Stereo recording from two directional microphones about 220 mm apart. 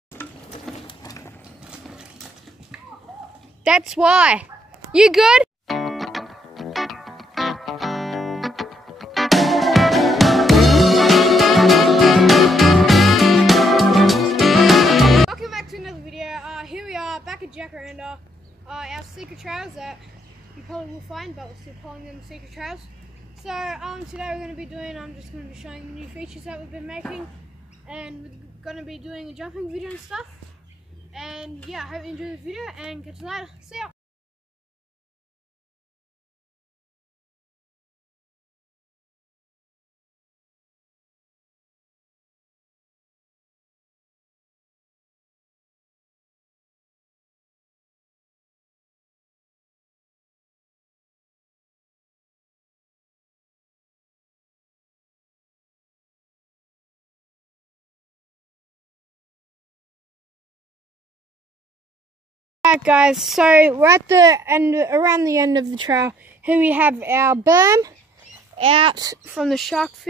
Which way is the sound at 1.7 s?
5° right (ahead or behind).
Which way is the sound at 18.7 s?
Centre (ahead or behind).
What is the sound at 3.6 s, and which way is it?
Speech, 5° right (ahead or behind).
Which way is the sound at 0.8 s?
15° left (ahead or behind).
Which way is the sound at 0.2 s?
10° left (ahead or behind).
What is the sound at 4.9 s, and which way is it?
Music, 5° right (ahead or behind).